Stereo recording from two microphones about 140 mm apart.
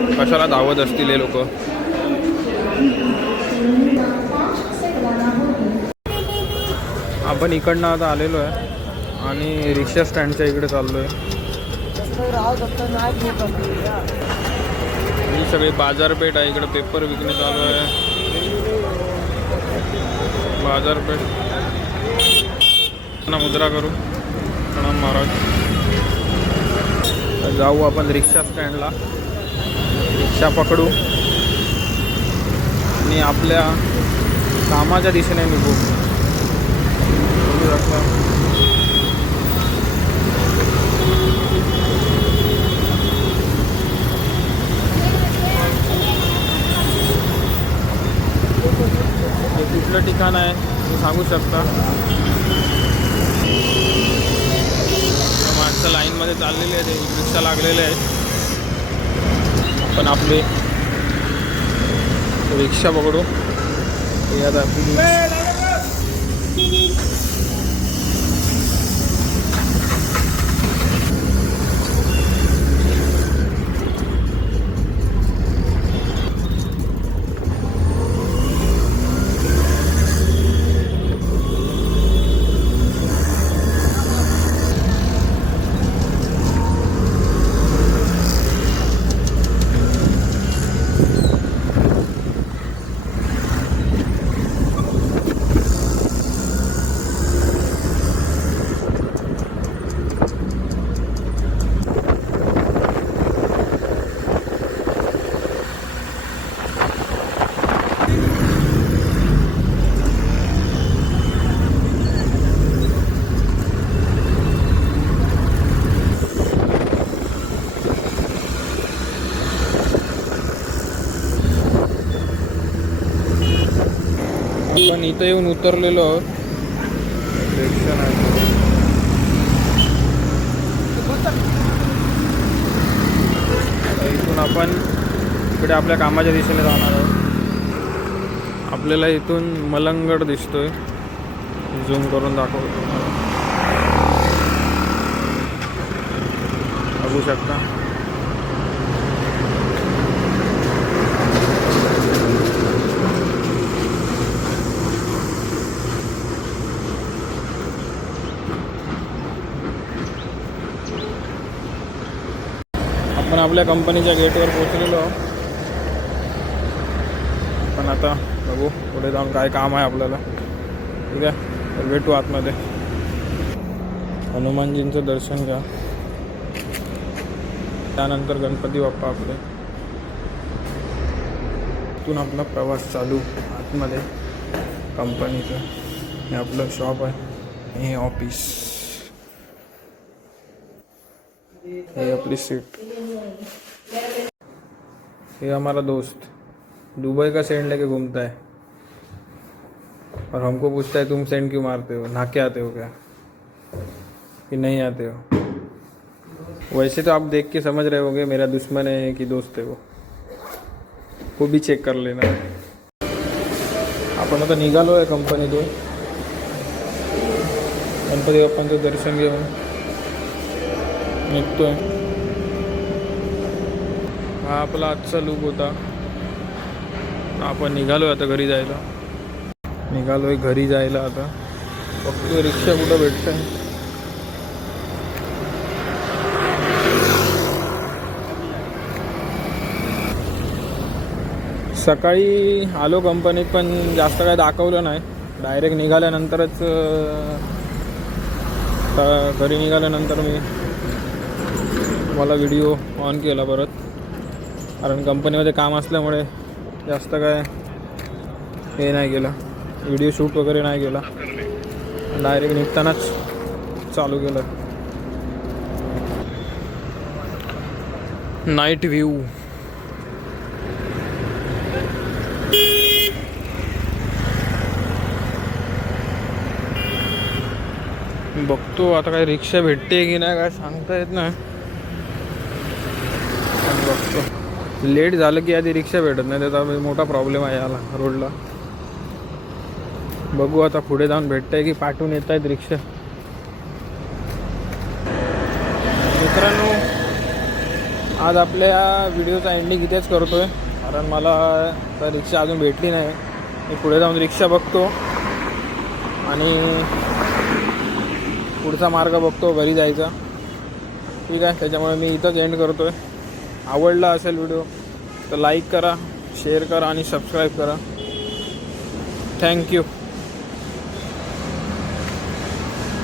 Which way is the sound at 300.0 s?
30° right (ahead or behind).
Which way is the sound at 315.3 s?
15° right (ahead or behind).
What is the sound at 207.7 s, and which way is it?
Speech, 15° right (ahead or behind).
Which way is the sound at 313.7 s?
20° right (ahead or behind).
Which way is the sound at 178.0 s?
35° right (ahead or behind).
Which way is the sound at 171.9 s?
20° right (ahead or behind).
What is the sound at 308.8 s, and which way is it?
Speech, 25° right (ahead or behind).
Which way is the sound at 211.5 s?
5° right (ahead or behind).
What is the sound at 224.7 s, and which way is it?
Speech, 10° right (ahead or behind).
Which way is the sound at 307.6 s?
40° right (ahead or behind).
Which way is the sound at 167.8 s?
20° right (ahead or behind).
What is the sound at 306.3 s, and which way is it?
Speech, 25° right (ahead or behind).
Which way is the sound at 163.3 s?
35° right (ahead or behind).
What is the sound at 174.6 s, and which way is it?
Speech, 40° right (ahead or behind).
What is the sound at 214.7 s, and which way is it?
Speech, 20° right (ahead or behind).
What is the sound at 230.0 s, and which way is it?
Speech, 20° right (ahead or behind).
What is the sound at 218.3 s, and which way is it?
Speech, 85° right.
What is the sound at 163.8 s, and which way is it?
Speech, 45° right (ahead or behind).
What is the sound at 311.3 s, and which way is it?
Speech, 30° right (ahead or behind).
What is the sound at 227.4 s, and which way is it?
A man's voice, 5° right (ahead or behind).